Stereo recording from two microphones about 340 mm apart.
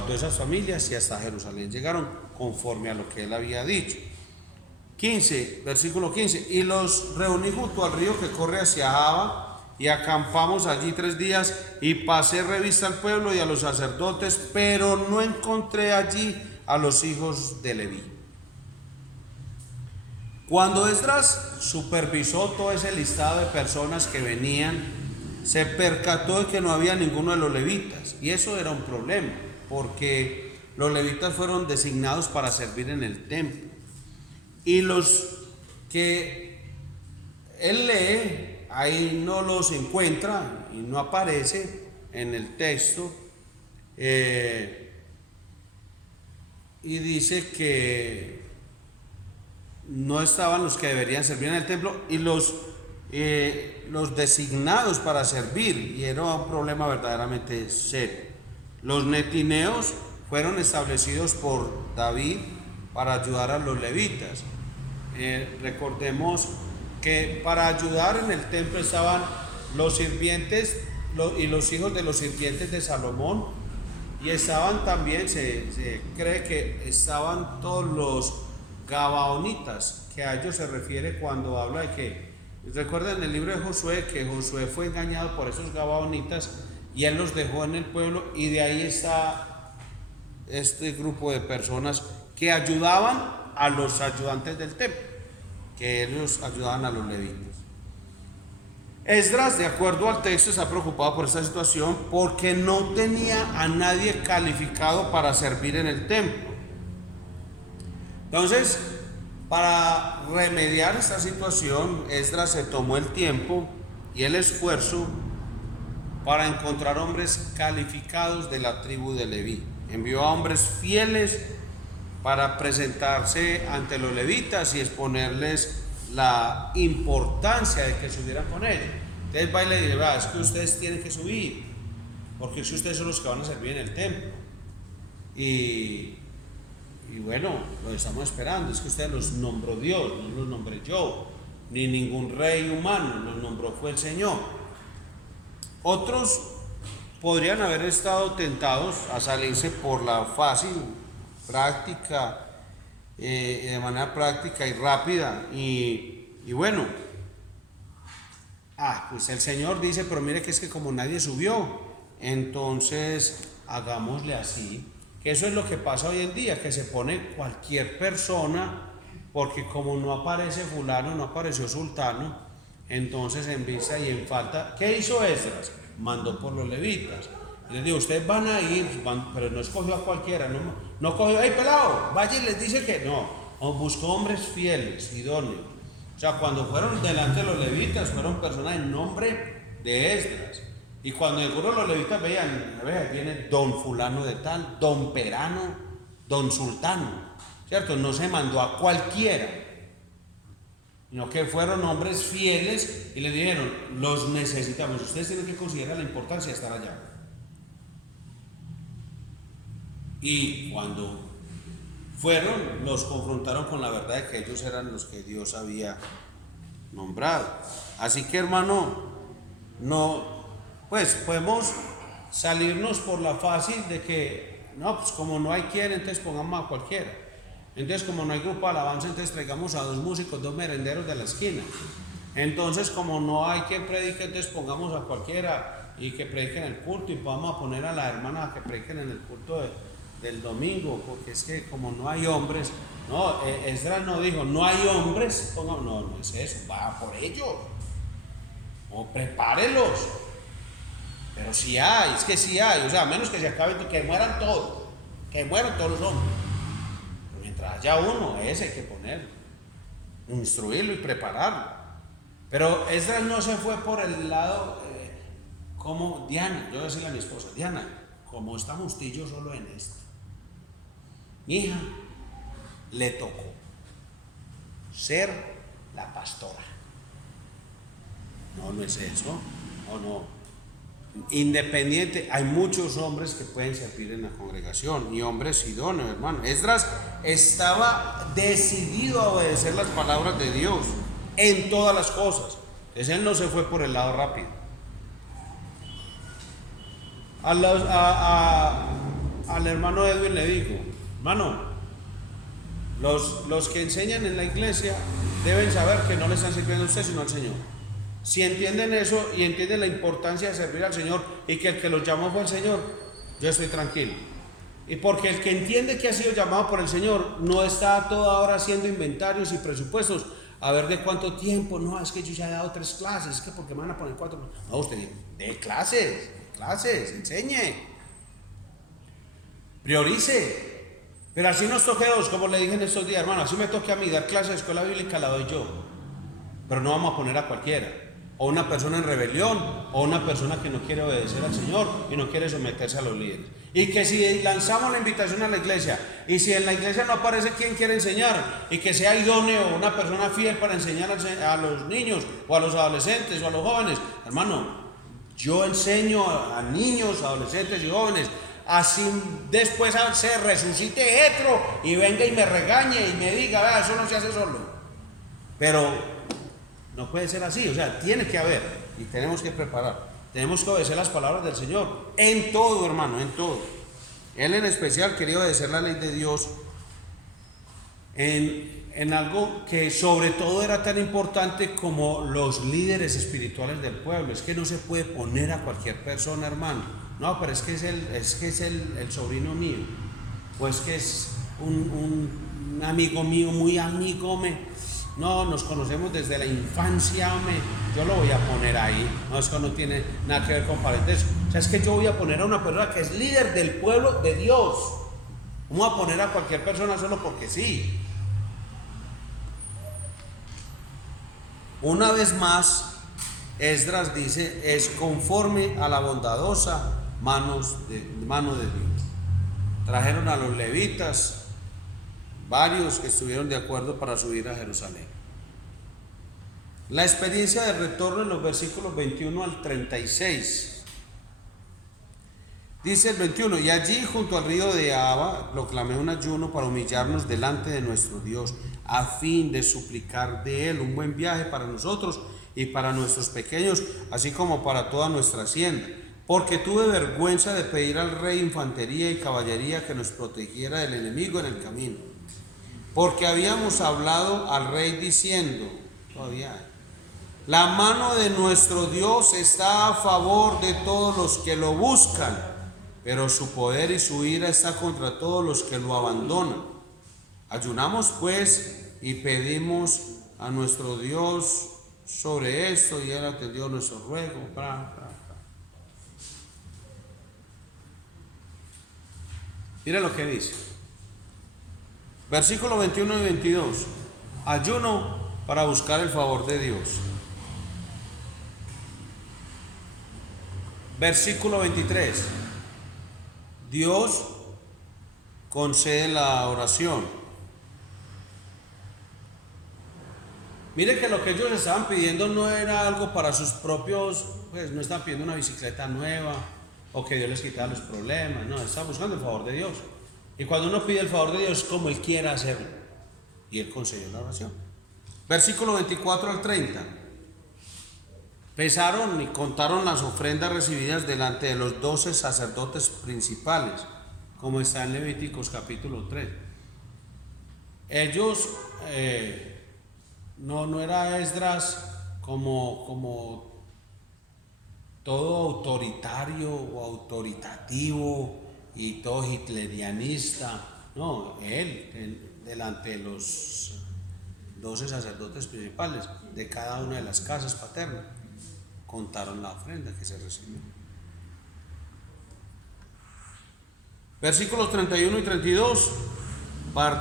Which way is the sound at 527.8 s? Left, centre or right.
Centre.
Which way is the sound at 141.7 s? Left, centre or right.
Centre.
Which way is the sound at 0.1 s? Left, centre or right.
Centre.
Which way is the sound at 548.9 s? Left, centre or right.
Centre.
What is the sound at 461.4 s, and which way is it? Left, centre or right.
A man's voice, centre.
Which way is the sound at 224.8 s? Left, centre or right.
Centre.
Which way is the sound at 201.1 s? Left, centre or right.
Centre.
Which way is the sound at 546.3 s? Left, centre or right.
Centre.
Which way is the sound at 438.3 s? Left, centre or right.
Centre.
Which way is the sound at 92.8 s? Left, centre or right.
Centre.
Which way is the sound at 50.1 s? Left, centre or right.
Centre.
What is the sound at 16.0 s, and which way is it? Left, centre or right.
A man's voice, left.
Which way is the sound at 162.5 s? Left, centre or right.
Centre.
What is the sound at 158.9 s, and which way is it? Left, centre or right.
Speech, left.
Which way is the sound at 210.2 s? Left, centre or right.
Centre.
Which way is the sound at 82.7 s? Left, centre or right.
Centre.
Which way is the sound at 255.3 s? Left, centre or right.
Centre.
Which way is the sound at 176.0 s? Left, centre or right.
Centre.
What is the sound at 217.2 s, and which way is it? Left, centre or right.
Speech, centre.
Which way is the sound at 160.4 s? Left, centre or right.
Centre.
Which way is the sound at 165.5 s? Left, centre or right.
Centre.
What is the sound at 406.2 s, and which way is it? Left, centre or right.
A man's voice, centre.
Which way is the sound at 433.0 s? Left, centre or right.
Centre.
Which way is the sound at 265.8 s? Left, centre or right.
Centre.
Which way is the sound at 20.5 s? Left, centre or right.
Centre.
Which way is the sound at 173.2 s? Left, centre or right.
Centre.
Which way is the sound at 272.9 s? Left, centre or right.
Centre.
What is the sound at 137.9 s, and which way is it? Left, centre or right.
A man's voice, centre.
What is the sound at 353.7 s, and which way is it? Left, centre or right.
A man's voice, centre.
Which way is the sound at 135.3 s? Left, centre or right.
Centre.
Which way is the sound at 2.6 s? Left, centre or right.
Centre.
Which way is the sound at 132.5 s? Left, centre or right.
Centre.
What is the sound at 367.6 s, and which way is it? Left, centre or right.
A man's voice, centre.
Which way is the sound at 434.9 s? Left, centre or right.
Centre.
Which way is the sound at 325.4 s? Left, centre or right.
Centre.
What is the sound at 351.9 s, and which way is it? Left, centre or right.
A man's voice, centre.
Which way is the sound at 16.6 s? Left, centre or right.
Centre.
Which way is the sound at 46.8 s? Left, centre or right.
Centre.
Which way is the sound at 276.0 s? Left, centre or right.
Centre.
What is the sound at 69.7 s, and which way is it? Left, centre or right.
A man's voice, centre.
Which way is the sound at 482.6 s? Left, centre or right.
Centre.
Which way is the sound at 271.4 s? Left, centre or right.
Centre.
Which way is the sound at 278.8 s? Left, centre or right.
Centre.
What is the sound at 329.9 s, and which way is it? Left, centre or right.
A man's voice, centre.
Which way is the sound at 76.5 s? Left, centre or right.
Centre.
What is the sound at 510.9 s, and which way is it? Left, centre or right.
A man's voice, centre.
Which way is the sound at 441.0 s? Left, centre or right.
Centre.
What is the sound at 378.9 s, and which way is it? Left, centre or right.
A man's voice, centre.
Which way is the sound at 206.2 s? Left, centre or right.
Centre.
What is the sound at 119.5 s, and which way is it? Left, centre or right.
A man's voice, centre.